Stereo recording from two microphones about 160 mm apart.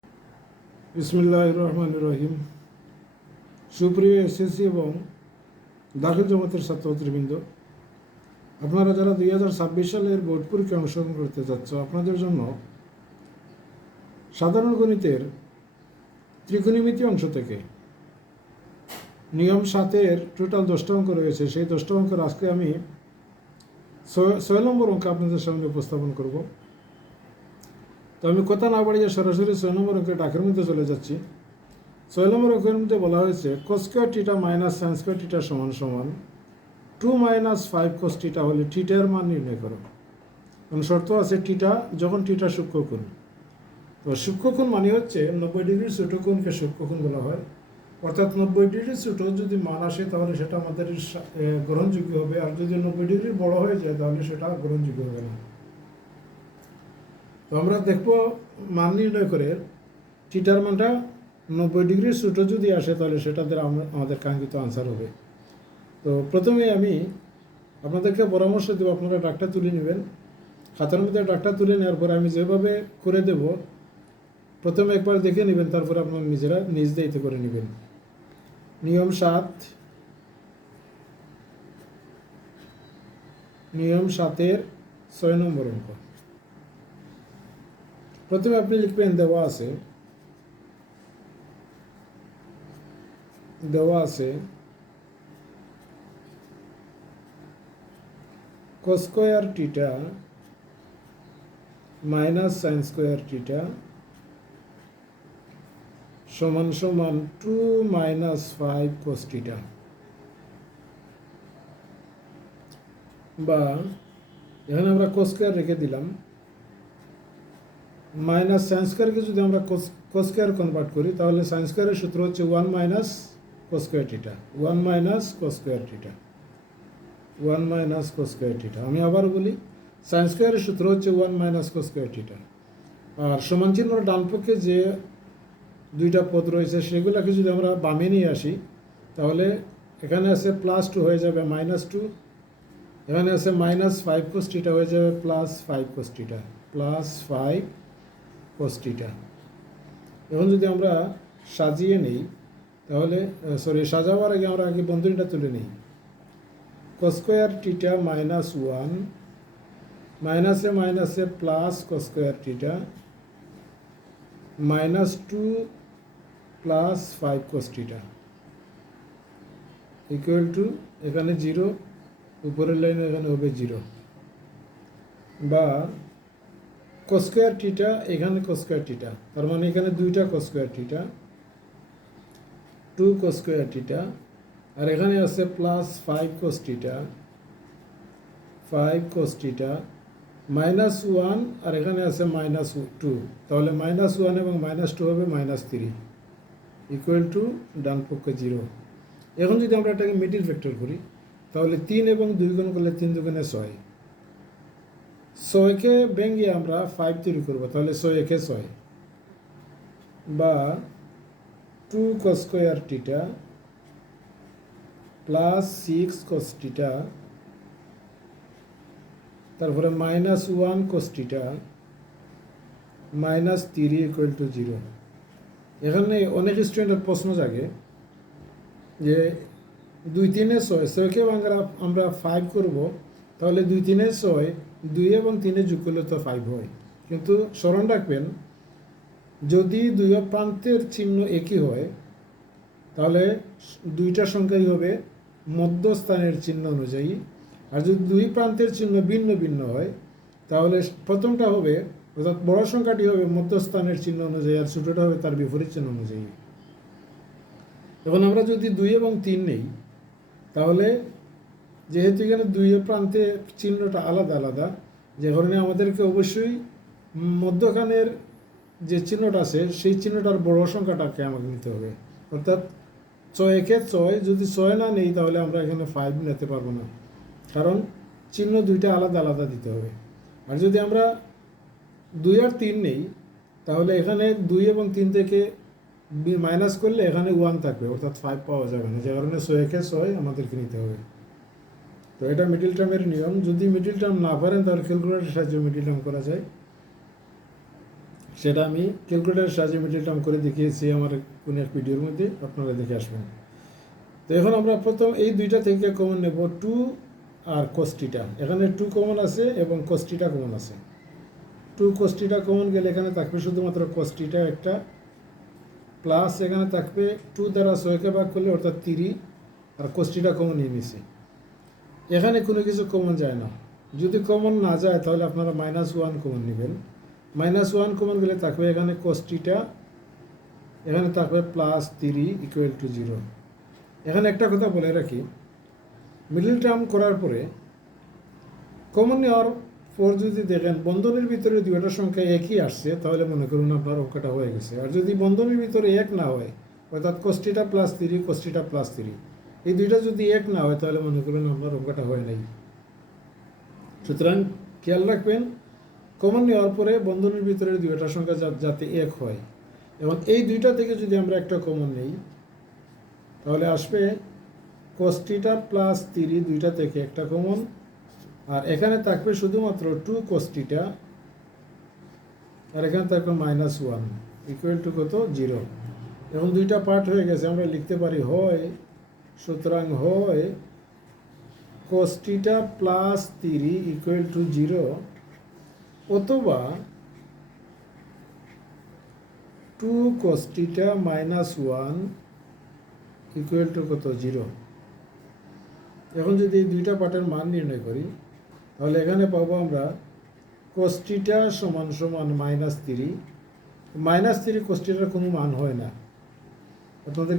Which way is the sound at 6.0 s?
40° right (ahead or behind).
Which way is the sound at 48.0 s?
65° right (ahead or behind).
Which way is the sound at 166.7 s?
55° right (ahead or behind).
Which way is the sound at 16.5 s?
40° right (ahead or behind).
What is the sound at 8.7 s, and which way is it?
Speech, 40° right (ahead or behind).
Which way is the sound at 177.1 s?
50° right (ahead or behind).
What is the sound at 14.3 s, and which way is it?
Speech, 40° right (ahead or behind).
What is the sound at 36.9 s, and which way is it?
A man's voice, 40° right (ahead or behind).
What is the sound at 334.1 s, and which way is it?
Speech, 55° right (ahead or behind).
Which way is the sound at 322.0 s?
50° right (ahead or behind).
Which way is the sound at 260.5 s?
55° right (ahead or behind).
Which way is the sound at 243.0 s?
55° right (ahead or behind).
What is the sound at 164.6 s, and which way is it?
A man's voice, 55° right (ahead or behind).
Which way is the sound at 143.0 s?
55° right (ahead or behind).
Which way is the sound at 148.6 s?
50° right (ahead or behind).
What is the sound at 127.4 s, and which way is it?
A man's voice, 50° right (ahead or behind).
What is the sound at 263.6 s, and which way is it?
A man's voice, 55° right (ahead or behind).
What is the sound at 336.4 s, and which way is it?
A man's voice, 55° right (ahead or behind).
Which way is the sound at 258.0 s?
55° right (ahead or behind).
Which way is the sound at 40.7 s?
40° right (ahead or behind).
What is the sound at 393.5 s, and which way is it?
Speech, 50° right (ahead or behind).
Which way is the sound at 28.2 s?
40° right (ahead or behind).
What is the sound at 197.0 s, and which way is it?
A man's voice, 50° right (ahead or behind).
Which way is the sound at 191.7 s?
55° right (ahead or behind).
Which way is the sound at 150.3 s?
50° right (ahead or behind).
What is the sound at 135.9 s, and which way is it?
A man's voice, 55° right (ahead or behind).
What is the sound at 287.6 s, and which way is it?
A man's voice, 55° right (ahead or behind).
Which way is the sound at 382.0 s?
50° right (ahead or behind).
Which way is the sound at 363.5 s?
50° right (ahead or behind).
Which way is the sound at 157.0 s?
50° right (ahead or behind).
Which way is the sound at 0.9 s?
45° right (ahead or behind).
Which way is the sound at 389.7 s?
50° right (ahead or behind).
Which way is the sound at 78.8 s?
45° right (ahead or behind).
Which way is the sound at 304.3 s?
50° right (ahead or behind).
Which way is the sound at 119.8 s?
50° right (ahead or behind).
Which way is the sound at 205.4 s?
55° right (ahead or behind).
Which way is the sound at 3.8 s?
40° right (ahead or behind).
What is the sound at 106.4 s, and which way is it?
Speech, 50° right (ahead or behind).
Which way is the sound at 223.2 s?
55° right (ahead or behind).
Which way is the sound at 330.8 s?
50° right (ahead or behind).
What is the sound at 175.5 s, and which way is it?
Speech, 50° right (ahead or behind).